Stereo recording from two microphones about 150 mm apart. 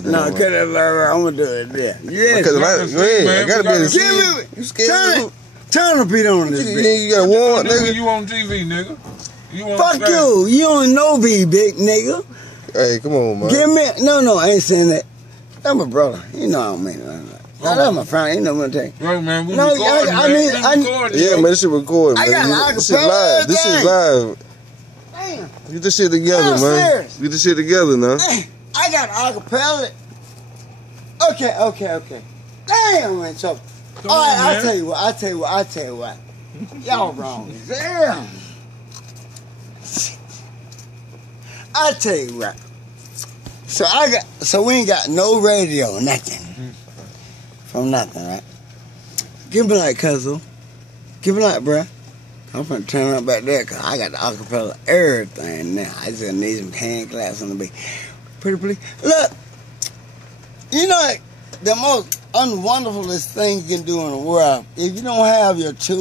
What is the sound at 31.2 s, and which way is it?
A child's voice, 40° left (ahead or behind).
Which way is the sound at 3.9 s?
55° left (ahead or behind).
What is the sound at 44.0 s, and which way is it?
Speech, 40° left (ahead or behind).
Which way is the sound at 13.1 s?
45° left (ahead or behind).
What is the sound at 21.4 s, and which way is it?
Speech, 30° left (ahead or behind).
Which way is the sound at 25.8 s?
40° left (ahead or behind).